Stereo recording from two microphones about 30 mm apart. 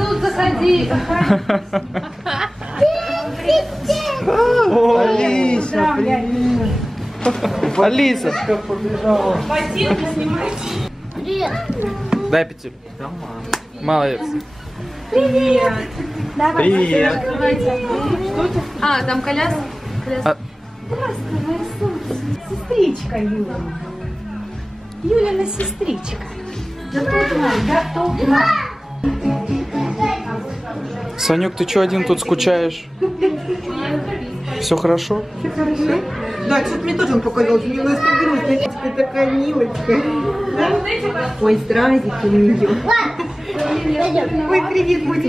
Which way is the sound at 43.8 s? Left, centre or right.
Centre.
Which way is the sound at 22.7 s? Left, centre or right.
Centre.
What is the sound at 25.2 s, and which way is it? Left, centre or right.
A woman's voice, right.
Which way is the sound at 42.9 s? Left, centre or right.
Centre.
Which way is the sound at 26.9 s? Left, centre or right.
Centre.